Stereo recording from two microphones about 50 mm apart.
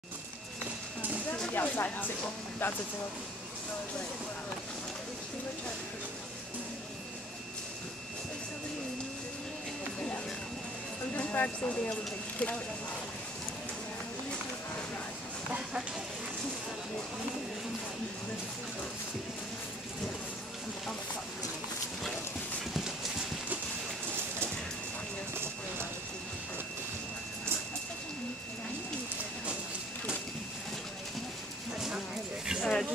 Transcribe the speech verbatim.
这是要塞这个，打这个。I'm just practicing being able to take pictures. Uh,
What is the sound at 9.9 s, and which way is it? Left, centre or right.
Speech, centre.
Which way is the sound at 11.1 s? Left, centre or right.
Left.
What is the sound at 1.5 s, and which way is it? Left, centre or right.
Speech, left.